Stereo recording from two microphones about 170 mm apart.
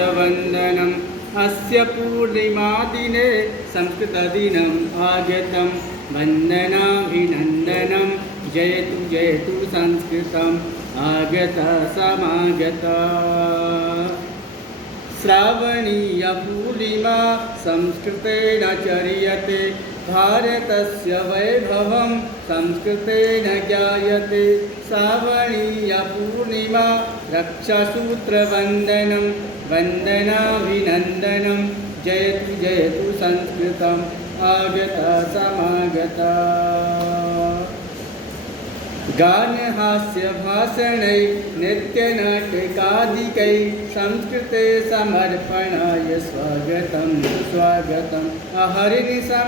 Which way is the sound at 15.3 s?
90° right.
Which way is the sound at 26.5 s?
70° right (ahead or behind).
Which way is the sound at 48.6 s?
75° right (ahead or behind).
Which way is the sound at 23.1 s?
70° right (ahead or behind).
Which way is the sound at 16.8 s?
85° right.